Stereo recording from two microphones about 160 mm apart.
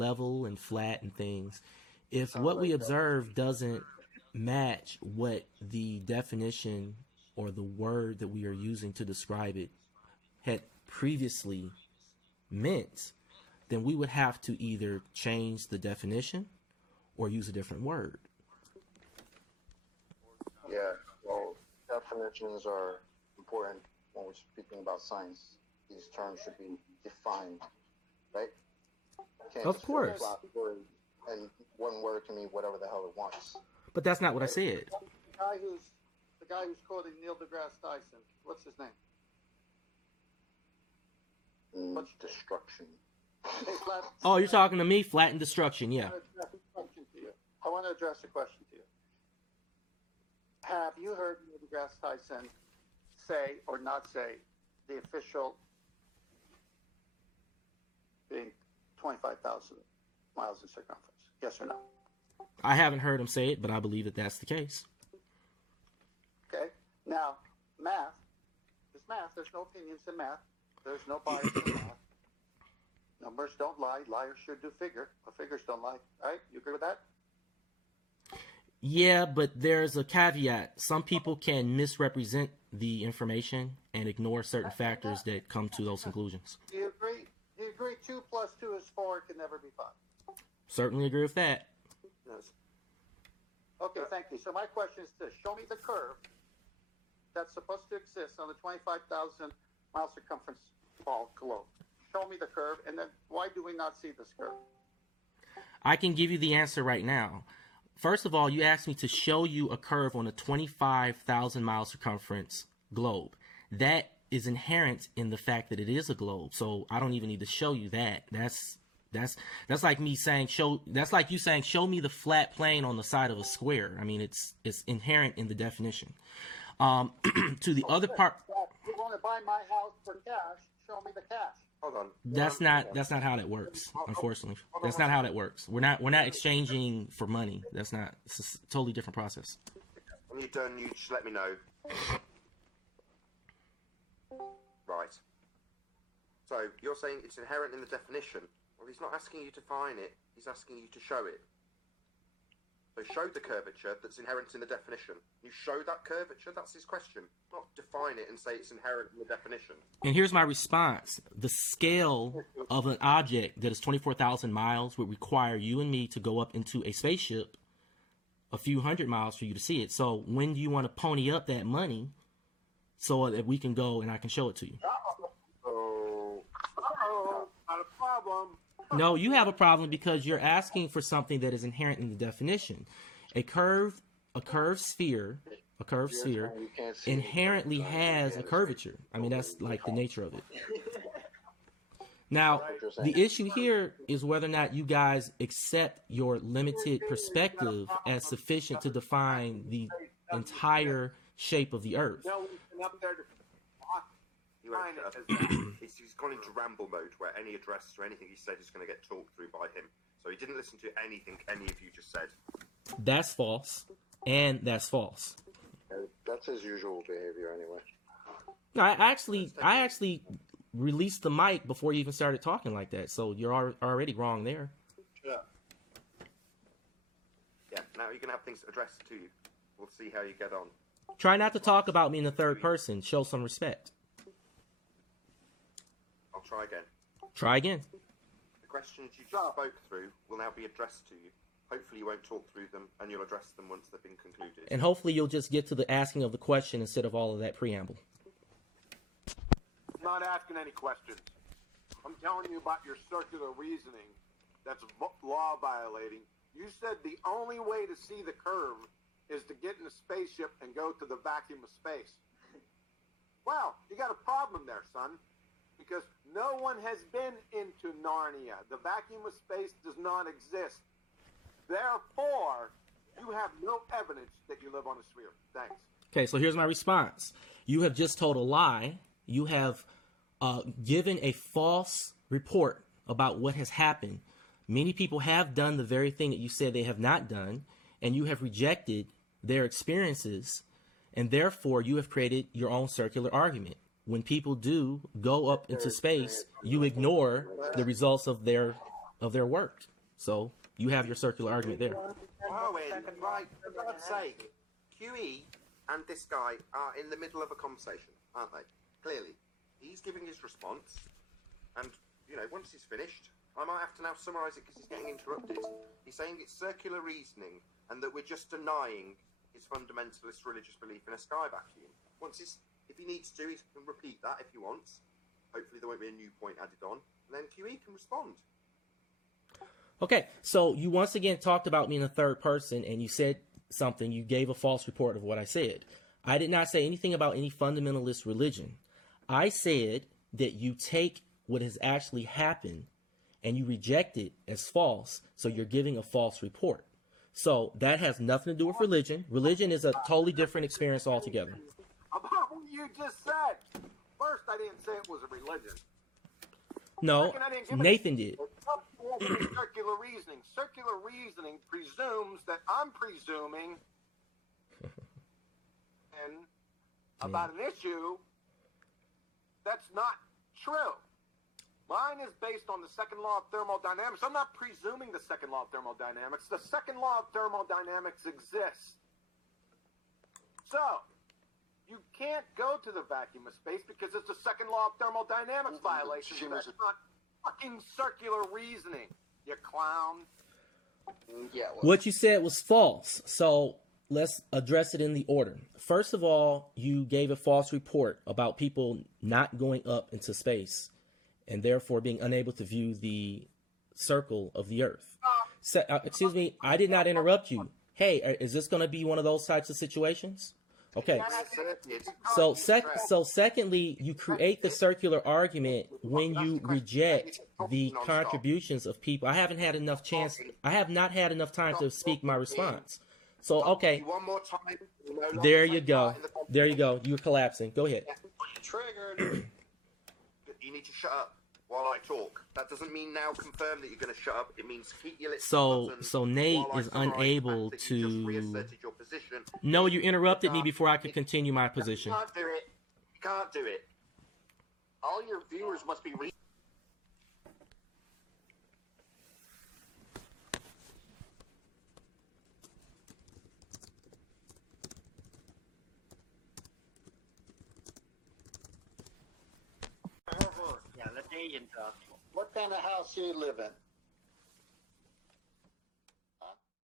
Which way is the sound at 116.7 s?
30° left (ahead or behind).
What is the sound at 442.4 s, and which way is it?
Speech, 5° right (ahead or behind).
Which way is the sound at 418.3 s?
50° left (ahead or behind).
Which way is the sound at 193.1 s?
70° left (ahead or behind).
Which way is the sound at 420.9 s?
55° left (ahead or behind).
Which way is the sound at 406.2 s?
25° right (ahead or behind).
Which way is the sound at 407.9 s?
55° left (ahead or behind).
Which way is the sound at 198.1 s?
50° left (ahead or behind).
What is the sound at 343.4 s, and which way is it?
Speech, 60° left (ahead or behind).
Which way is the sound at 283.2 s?
50° left (ahead or behind).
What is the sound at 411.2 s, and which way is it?
Speech, 20° left (ahead or behind).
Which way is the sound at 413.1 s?
55° left (ahead or behind).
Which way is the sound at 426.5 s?
35° left (ahead or behind).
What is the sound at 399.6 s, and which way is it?
Speech, 50° left (ahead or behind).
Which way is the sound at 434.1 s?
5° left (ahead or behind).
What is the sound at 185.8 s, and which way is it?
Speech, 45° left (ahead or behind).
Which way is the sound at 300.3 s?
50° left (ahead or behind).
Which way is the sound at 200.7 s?
50° left (ahead or behind).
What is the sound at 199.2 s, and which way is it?
Speech, 45° left (ahead or behind).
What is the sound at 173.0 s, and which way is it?
Speech, 40° left (ahead or behind).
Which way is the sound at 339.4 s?
55° left (ahead or behind).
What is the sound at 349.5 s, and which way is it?
Speech, 65° left (ahead or behind).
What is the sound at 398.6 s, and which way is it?
Speech, 60° left (ahead or behind).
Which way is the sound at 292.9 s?
50° left (ahead or behind).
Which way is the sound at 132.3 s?
30° left (ahead or behind).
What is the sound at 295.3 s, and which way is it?
Speech, 70° left (ahead or behind).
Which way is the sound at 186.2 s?
65° left (ahead or behind).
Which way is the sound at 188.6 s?
80° left.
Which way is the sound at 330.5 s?
60° left (ahead or behind).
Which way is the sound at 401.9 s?
45° left (ahead or behind).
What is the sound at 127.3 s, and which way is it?
Speech, 15° left (ahead or behind).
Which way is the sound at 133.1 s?
45° left (ahead or behind).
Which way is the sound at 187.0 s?
60° left (ahead or behind).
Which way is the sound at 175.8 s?
10° right (ahead or behind).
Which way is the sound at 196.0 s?
55° left (ahead or behind).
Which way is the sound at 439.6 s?
40° left (ahead or behind).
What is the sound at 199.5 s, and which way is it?
Speech, 60° left (ahead or behind).